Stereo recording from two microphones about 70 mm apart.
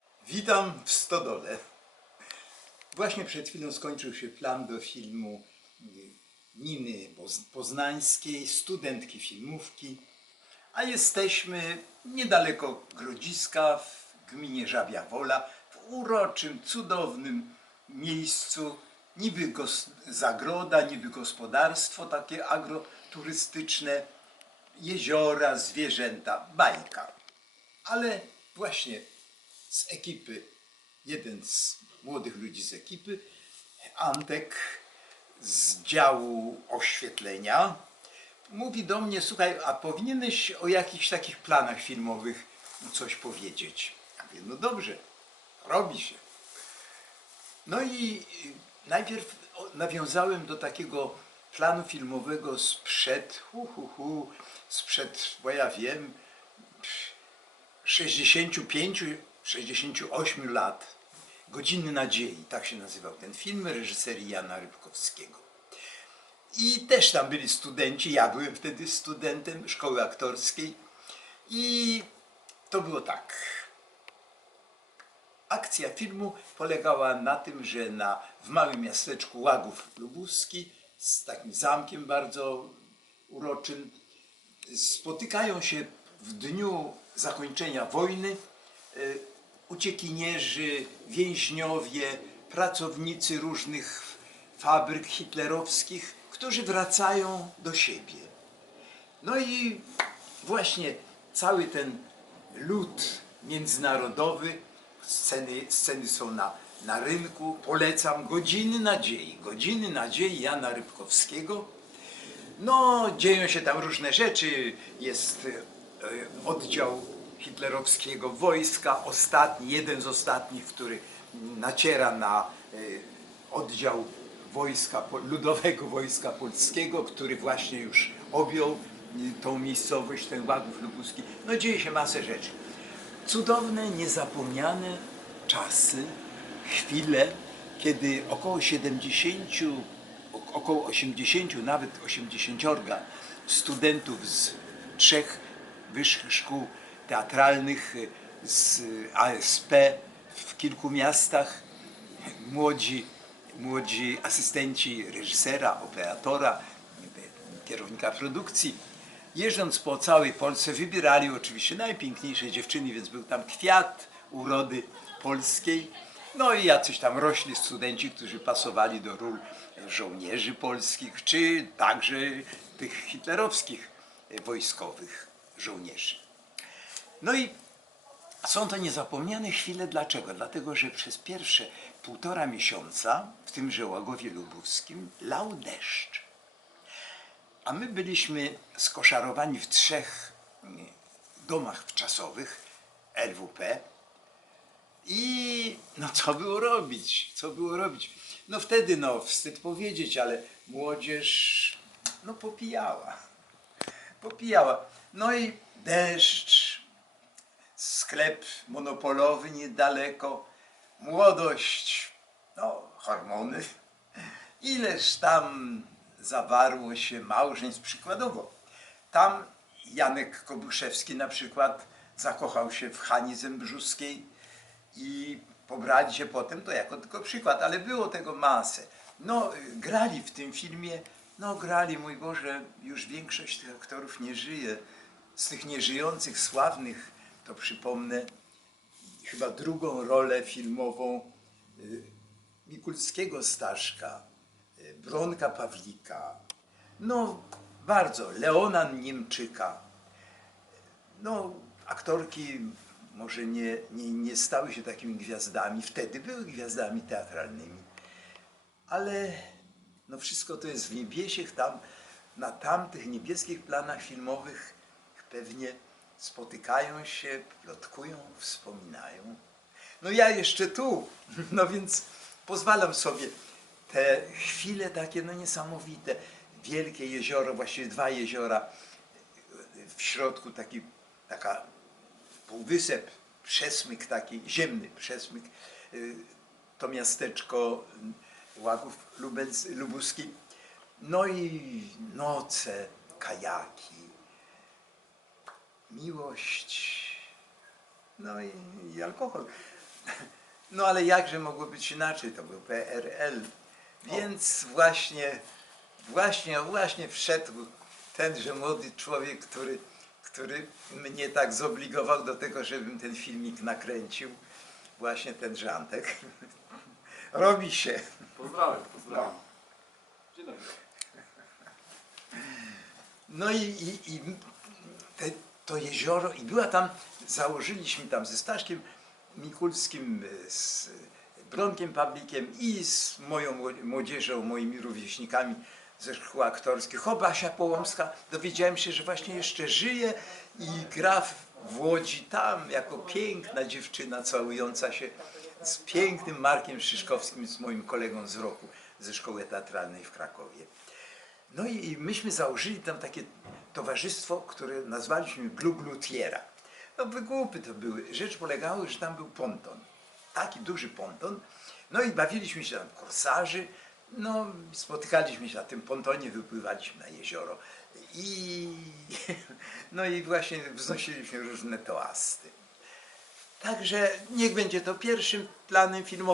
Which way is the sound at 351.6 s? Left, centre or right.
Centre.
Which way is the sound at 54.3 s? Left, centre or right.
Centre.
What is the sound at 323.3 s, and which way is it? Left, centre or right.
Speech, centre.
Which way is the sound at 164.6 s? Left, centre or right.
Centre.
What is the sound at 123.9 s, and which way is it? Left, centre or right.
Speech, right.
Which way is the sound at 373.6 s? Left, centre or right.
Centre.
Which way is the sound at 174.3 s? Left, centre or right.
Centre.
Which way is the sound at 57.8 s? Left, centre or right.
Centre.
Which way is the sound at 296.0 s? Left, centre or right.
Centre.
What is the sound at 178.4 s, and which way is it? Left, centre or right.
Speech, centre.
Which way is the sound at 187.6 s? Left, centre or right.
Centre.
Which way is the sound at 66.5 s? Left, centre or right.
Centre.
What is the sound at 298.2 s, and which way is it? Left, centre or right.
Speech, centre.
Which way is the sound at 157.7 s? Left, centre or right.
Centre.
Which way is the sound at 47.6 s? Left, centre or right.
Centre.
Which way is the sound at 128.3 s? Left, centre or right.
Right.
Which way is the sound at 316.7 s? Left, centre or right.
Centre.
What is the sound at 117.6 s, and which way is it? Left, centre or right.
A man's voice, centre.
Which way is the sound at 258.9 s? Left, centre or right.
Centre.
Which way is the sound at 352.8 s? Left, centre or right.
Centre.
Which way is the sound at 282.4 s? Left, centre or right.
Centre.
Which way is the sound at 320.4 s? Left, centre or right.
Centre.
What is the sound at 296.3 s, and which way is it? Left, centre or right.
Speech, centre.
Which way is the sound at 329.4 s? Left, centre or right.
Centre.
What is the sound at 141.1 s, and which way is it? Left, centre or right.
A man's voice, centre.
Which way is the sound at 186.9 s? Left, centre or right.
Centre.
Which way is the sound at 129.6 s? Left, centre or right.
Centre.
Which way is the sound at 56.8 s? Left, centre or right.
Centre.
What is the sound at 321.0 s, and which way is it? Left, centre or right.
Scissors, centre.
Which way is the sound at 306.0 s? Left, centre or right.
Centre.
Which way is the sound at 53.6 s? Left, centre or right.
Right.